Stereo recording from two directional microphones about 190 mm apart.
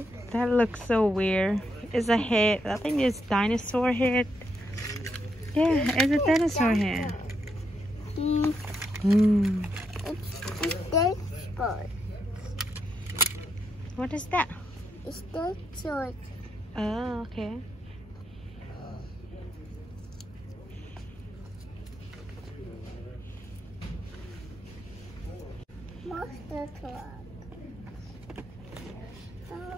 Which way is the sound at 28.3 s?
5° right (ahead or behind).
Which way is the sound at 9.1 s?
5° right (ahead or behind).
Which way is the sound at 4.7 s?
20° left (ahead or behind).